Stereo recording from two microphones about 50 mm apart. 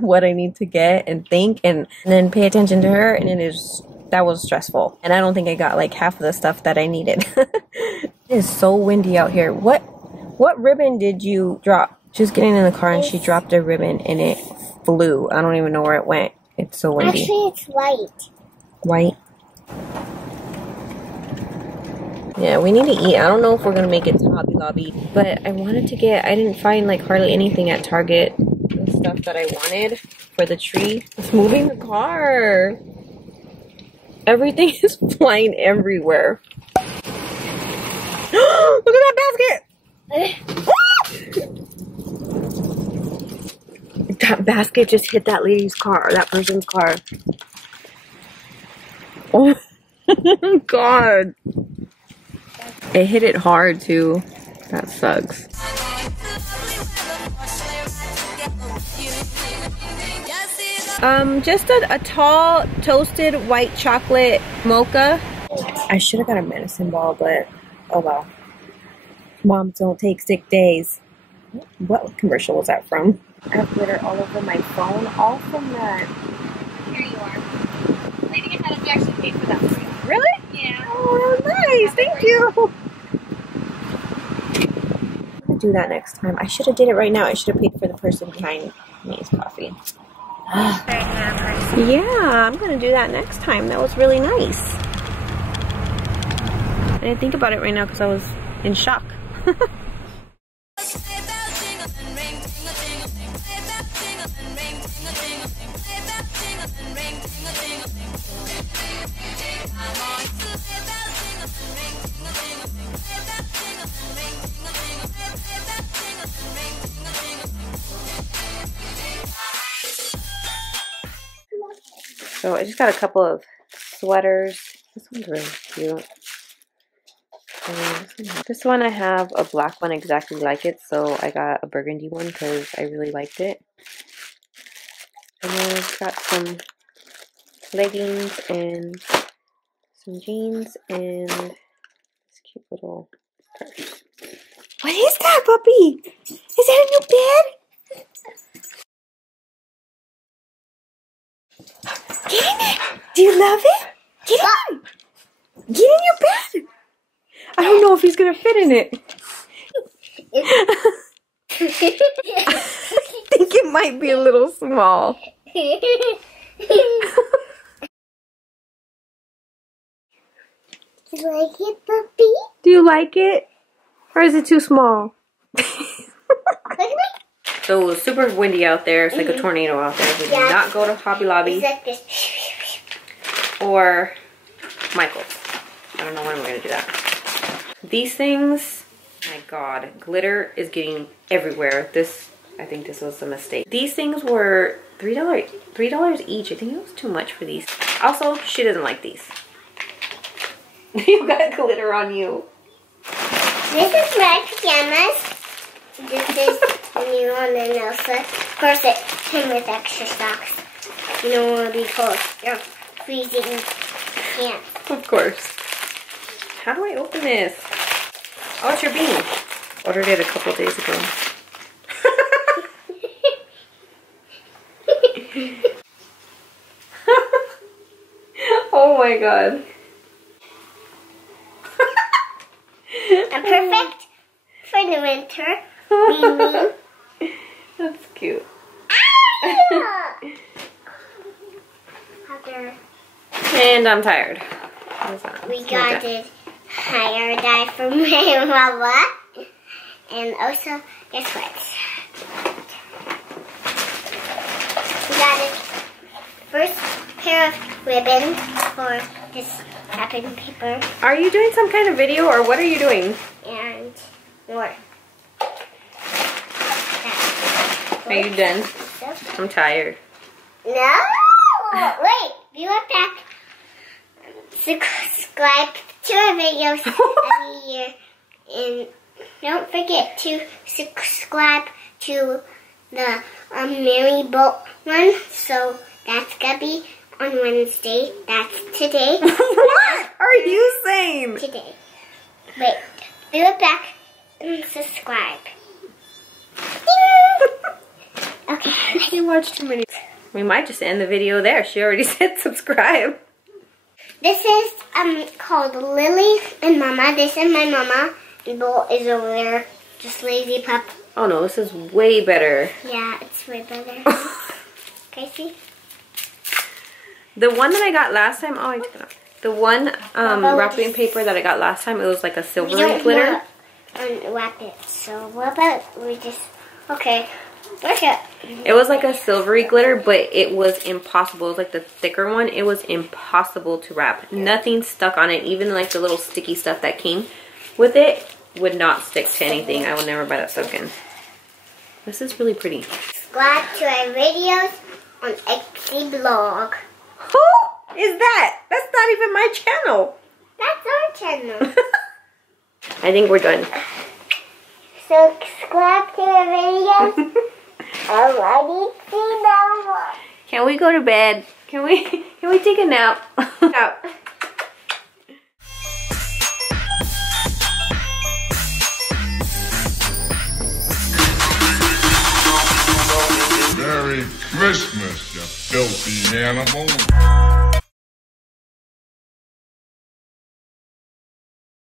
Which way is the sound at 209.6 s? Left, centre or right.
Left.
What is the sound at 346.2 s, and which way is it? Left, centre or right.
A child's voice, left.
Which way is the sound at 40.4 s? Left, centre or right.
Centre.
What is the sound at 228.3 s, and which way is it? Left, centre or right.
Whimper, centre.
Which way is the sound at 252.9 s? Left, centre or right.
Left.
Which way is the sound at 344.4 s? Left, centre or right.
Left.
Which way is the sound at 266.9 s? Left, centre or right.
Left.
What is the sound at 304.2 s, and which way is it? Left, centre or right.
A child's voice, left.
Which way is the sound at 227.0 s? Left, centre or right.
Centre.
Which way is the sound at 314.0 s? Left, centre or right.
Centre.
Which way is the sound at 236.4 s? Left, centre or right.
Left.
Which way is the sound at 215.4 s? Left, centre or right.
Centre.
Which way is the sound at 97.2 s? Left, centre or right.
Right.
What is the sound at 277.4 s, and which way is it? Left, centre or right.
A child's voice, left.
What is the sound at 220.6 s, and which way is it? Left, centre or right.
Crumpling, centre.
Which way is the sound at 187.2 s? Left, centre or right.
Left.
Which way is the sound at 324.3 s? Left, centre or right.
Centre.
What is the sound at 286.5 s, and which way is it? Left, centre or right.
Speech, left.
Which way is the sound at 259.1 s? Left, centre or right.
Left.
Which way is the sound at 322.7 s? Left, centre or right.
Left.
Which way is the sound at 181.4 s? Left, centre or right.
Left.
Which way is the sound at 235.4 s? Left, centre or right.
Centre.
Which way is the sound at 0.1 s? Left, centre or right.
Centre.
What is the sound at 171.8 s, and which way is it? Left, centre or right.
Child singing, left.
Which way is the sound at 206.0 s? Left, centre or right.
Centre.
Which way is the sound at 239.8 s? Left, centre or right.
Left.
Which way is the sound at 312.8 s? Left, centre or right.
Left.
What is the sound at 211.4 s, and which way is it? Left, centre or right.
Speech, centre.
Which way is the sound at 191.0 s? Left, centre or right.
Centre.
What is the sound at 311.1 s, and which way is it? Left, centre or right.
Speech, centre.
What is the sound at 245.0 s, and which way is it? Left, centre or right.
Speech, centre.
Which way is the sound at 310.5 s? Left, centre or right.
Left.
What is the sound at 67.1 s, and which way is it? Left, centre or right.
Speech, right.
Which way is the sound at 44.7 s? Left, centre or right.
Left.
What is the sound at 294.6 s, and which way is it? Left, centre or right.
Speech, left.